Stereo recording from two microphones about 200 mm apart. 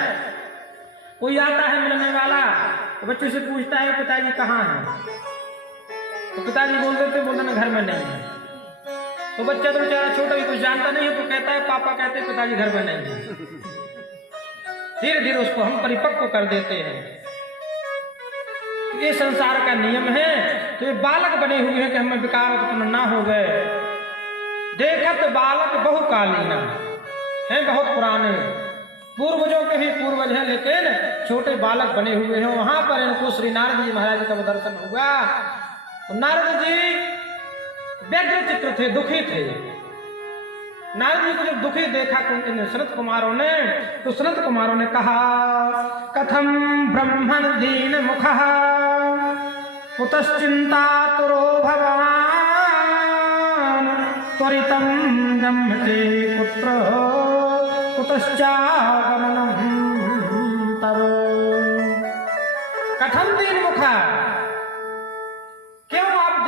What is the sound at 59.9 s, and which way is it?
Music, 55° right (ahead or behind).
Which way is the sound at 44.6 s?
55° right (ahead or behind).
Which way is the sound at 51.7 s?
55° right (ahead or behind).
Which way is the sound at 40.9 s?
60° right (ahead or behind).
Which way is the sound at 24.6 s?
60° right (ahead or behind).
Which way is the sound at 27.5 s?
60° right (ahead or behind).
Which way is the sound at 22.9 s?
65° right (ahead or behind).